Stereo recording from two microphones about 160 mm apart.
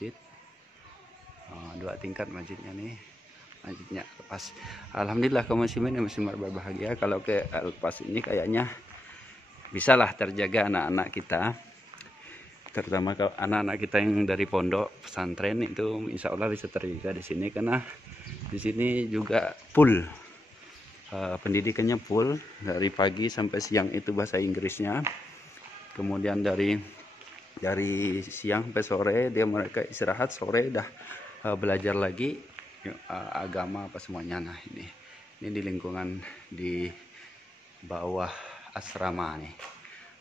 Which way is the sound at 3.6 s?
Centre (ahead or behind).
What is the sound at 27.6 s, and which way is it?
Speech, 15° left (ahead or behind).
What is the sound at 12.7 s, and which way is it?
Speech, 20° left (ahead or behind).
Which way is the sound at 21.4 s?
15° left (ahead or behind).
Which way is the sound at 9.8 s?
10° left (ahead or behind).